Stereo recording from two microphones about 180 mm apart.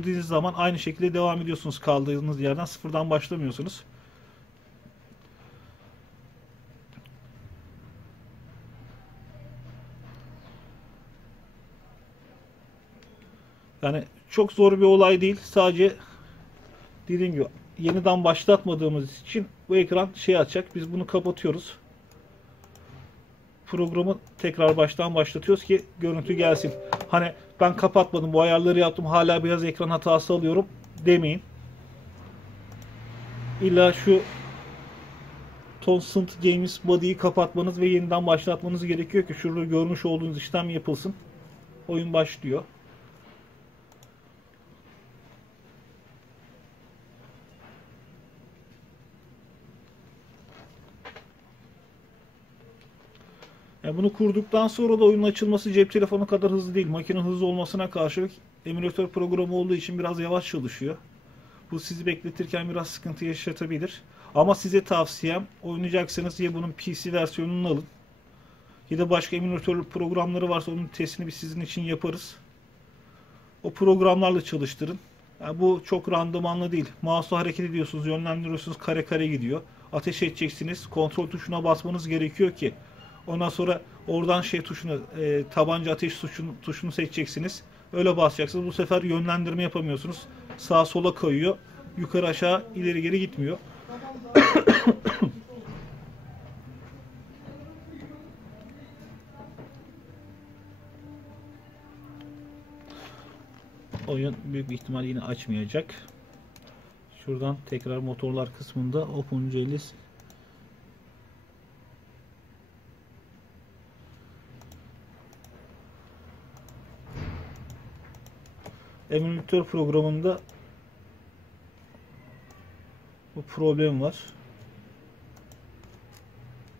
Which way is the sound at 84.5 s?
5° right (ahead or behind).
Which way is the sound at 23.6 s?
10° right (ahead or behind).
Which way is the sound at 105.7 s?
10° right (ahead or behind).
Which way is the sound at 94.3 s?
15° right (ahead or behind).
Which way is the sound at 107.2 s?
10° right (ahead or behind).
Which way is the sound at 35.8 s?
30° right (ahead or behind).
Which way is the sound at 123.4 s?
15° right (ahead or behind).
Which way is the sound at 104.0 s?
5° right (ahead or behind).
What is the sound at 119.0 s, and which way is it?
Speech, 15° right (ahead or behind).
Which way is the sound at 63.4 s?
5° right (ahead or behind).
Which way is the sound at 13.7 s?
5° right (ahead or behind).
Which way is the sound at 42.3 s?
10° right (ahead or behind).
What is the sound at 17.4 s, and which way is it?
Speech, 10° right (ahead or behind).